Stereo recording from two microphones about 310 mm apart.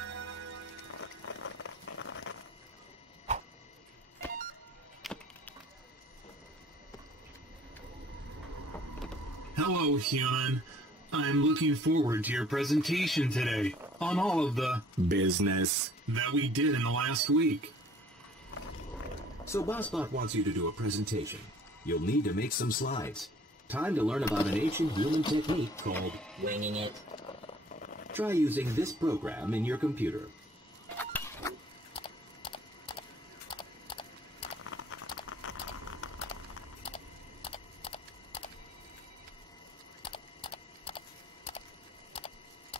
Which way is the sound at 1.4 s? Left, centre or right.
Left.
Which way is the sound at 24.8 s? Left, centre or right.
Centre.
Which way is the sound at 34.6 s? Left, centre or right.
Left.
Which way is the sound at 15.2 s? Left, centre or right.
Right.